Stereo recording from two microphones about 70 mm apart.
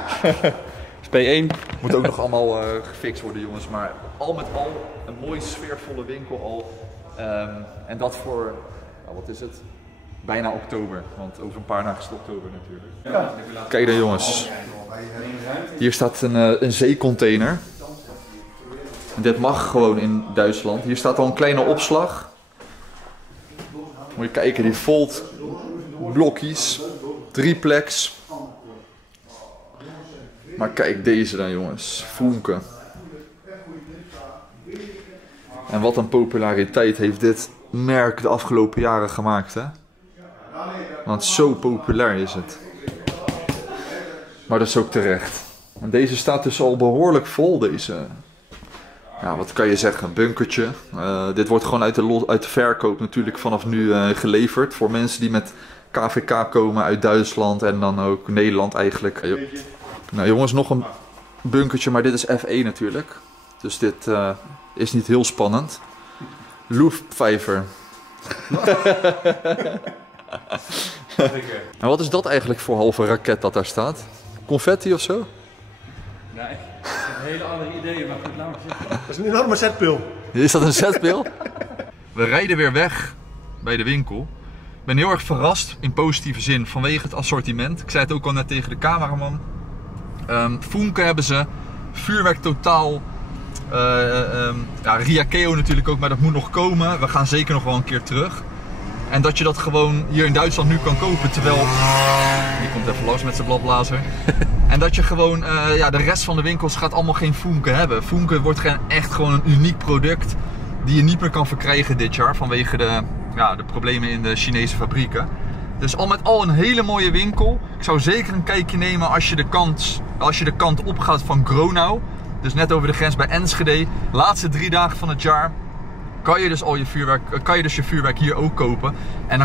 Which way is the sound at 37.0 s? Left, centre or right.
Centre.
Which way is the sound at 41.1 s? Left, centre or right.
Centre.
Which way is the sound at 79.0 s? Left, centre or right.
Left.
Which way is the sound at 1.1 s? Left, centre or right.
Centre.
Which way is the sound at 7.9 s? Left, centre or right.
Right.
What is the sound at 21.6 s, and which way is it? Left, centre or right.
Speech, centre.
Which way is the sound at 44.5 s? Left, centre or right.
Centre.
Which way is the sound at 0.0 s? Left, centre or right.
Centre.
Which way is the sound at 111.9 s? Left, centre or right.
Centre.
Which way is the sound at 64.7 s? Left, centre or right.
Centre.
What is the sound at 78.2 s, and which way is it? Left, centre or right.
A man's voice, centre.